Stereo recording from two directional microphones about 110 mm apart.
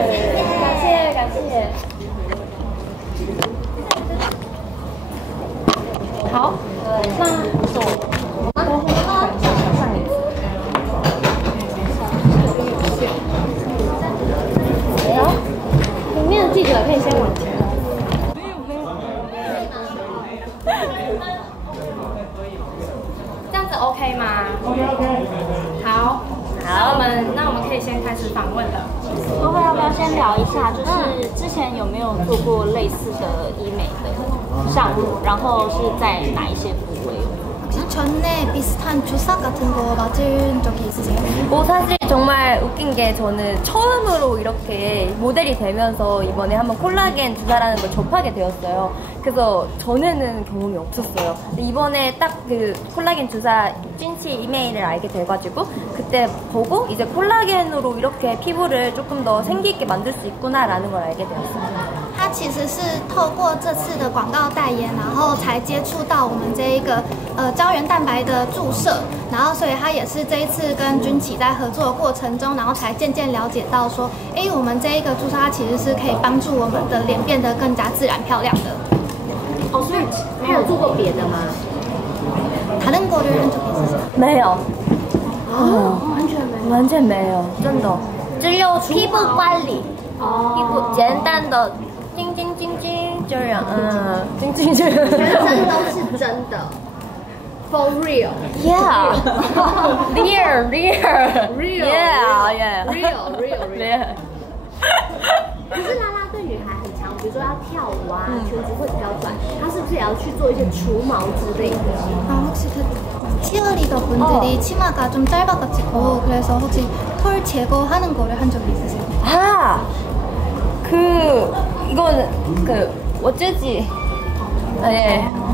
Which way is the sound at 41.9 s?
15° right (ahead or behind).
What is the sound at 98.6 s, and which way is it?
A woman's voice, 5° right (ahead or behind).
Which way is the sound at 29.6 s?
15° right (ahead or behind).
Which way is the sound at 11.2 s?
15° left (ahead or behind).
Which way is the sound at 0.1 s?
20° left (ahead or behind).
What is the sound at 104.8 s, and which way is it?
Chicken, 15° right (ahead or behind).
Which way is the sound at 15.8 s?
15° left (ahead or behind).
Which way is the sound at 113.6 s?
5° left (ahead or behind).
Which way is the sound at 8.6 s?
15° left (ahead or behind).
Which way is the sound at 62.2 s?
5° left (ahead or behind).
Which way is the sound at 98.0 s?
20° left (ahead or behind).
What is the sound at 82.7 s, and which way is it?
A woman's voice, 5° left (ahead or behind).